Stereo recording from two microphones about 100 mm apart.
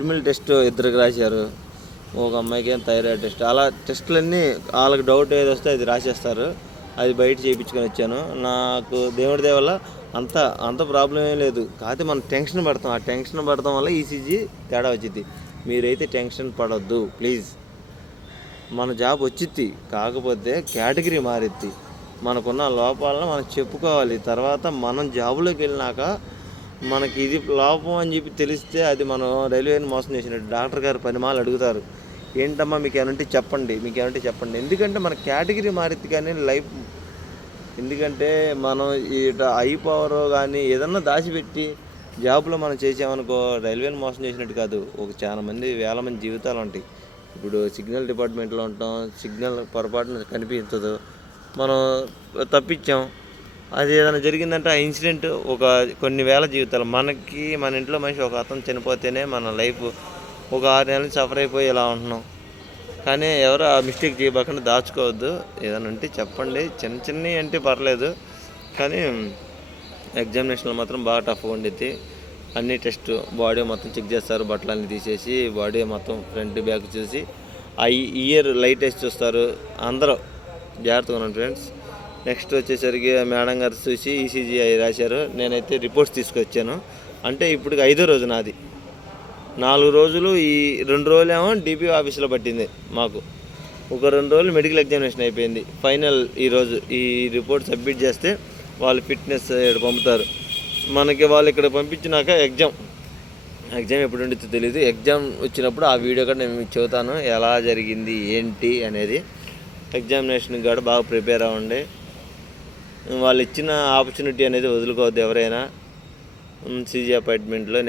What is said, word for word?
Normal test ఇద్దరికి రాశారు, ఒక అమ్మాయికి ఏం థైరాయిడ్ టెస్ట్, అలా టెస్టులన్నీ వాళ్ళకి డౌట్ ఏది వస్తే అది రాసేస్తారు. అది బయట చేయించుకొని వచ్చాను. నాకు దేవుడి దయ వల్ల అంత అంత ప్రాబ్లం ఏం లేదు. కాకపోతే మనం టెన్షన్ పడతాం, ఆ టెన్షన్ పడటం వల్ల ఈసీజీ తేడా వచ్చింది. మీరైతే టెన్షన్ పడొద్దు ప్లీజ్. మన జాబ్ వచ్చిద్ది, కాకపోతే కేటగిరీ మారిద్ది. మనకున్న లోపాలను మనం చెప్పుకోవాలి. తర్వాత మనం జాబులోకి వెళ్ళినాక మనకి ఇది లోపం అని చెప్పి తెలిస్తే అది మనం రైల్వేని మోసం చేసినట్టు. డాక్టర్ గారు పనిమాలు అడుగుతారు, ఏంటమ్మా మీకు ఏమంటే చెప్పండి, మీకు ఏమంటే చెప్పండి. ఎందుకంటే మన కేటగిరీ మారిద్ది కానీ లైఫ్, ఎందుకంటే మనం ఇట ఐ పవర్ కానీ ఏదన్నా దాచిపెట్టి జాబ్లో మనం చేసామనుకో రైల్వేని మోసం చేసినట్టు కాదు. ఒక చాలా మంది వేల మంది జీవితాలు ఉంటాయి. ఇప్పుడు సిగ్నల్ డిపార్ట్మెంట్లో ఉంటాం, సిగ్నల్ పొరపాటున కనిపించదు, మనం తప్పించాం, అది ఏదైనా జరిగిందంటే ఆ ఇన్సిడెంట్ ఒక కొన్ని వేల జీవితాలు. మనకి మన ఇంట్లో మనిషి ఒక అతను చనిపోతేనే మన లైఫ్ ఒక ఆరు నెలలు సఫర్ అయిపోయి ఇలా ఉంటున్నాం. కానీ ఎవరు ఆ మిస్టేక్ చేయబోకుండా దాచుకోవద్దు. ఏదైనా ఉంటే చెప్పండి, చిన్న చిన్నవి అంటే పర్లేదు, కానీ ఎగ్జామినేషన్లో మాత్రం బాగా టఫ్గా ఉండిద్ది. అన్ని టెస్ట్ బాడీ మొత్తం చెక్ చేస్తారు, బట్టలన్నీ తీసేసి బాడీ మొత్తం ఫ్రంట్ బ్యాక్ చూసి ఆ ఇయర్ లైట్ టెస్ట్ చూస్తారు. అందరూ జాగ్రత్తగా ఉన్నాను ఫ్రెండ్స్. నెక్స్ట్ వచ్చేసరికి మేడం గారు చూసి ఈసీజీ అవి రాశారు. నేనైతే రిపోర్ట్స్ తీసుకొచ్చాను. అంటే ఇప్పుడు ఐదో రోజు నాది. నాలుగు రోజులు ఈ రెండు రోజులు ఏమో డిపి ఆఫీస్లో పట్టింది మాకు, ఒక రెండు రోజులు మెడికల్ ఎగ్జామినేషన్ అయిపోయింది. ఫైనల్ ఈరోజు ఈ రిపోర్ట్ సబ్మిట్ చేస్తే వాళ్ళు ఫిట్నెస్ ఇక్కడ పంపుతారు మనకి. వాళ్ళు ఇక్కడ పంపించినాక ఎగ్జామ్ ఎగ్జామ్ ఎప్పుడు ఉండిద్దో తెలియదు. ఎగ్జామ్ వచ్చినప్పుడు ఆ వీడియో కూడా నేను మీకు చెబుతాను ఎలా జరిగింది ఏంటి అనేది. ఎగ్జామినేషన్ కూడా బాగా ప్రిపేర్ అవ్వండి. వాళ్ళు ఇచ్చిన ఆపర్చునిటీ అనేది వదులుకోవద్దు ఎవరైనా. సీజీ అపాయింట్మెంట్లో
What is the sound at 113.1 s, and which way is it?
Speech, 40° right (ahead or behind).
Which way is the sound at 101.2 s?
30° right (ahead or behind).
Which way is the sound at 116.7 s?
45° right (ahead or behind).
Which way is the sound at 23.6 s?
50° right (ahead or behind).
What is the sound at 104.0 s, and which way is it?
Speech, 25° right (ahead or behind).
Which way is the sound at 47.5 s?
35° right (ahead or behind).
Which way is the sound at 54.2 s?
25° right (ahead or behind).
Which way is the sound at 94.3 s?
35° right (ahead or behind).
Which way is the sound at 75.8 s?
50° right (ahead or behind).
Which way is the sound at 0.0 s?
45° right (ahead or behind).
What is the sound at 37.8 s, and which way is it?
Speech, 40° right (ahead or behind).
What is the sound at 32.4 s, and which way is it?
Speech, 30° right (ahead or behind).